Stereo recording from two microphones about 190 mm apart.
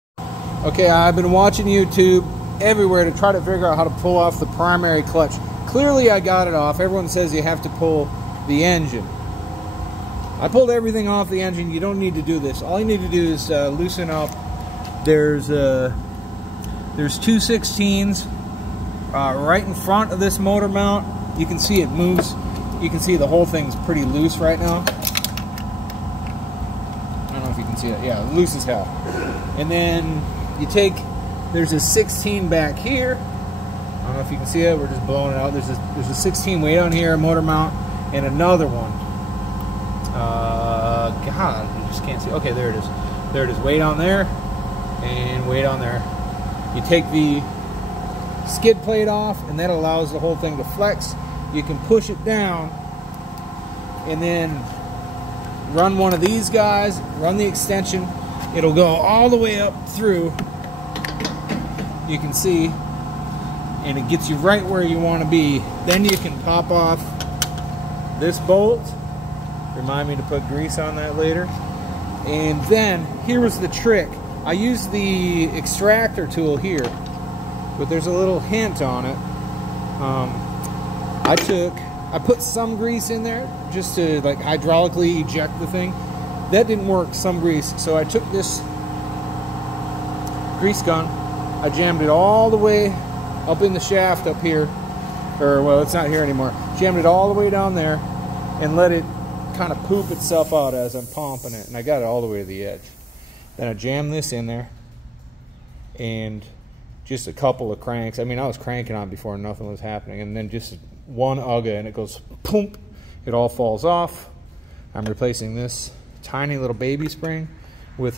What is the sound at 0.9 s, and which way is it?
Speech, 30° right (ahead or behind).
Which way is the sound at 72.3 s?
15° right (ahead or behind).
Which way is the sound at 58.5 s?
50° right (ahead or behind).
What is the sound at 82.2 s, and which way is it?
Speech, 25° right (ahead or behind).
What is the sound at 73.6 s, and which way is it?
Speech, 45° right (ahead or behind).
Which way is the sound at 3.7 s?
15° right (ahead or behind).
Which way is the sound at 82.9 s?
40° right (ahead or behind).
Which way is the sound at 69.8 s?
20° right (ahead or behind).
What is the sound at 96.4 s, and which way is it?
Speech, 25° right (ahead or behind).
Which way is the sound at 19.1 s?
Centre (ahead or behind).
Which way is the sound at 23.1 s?
15° right (ahead or behind).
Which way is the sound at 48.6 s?
15° right (ahead or behind).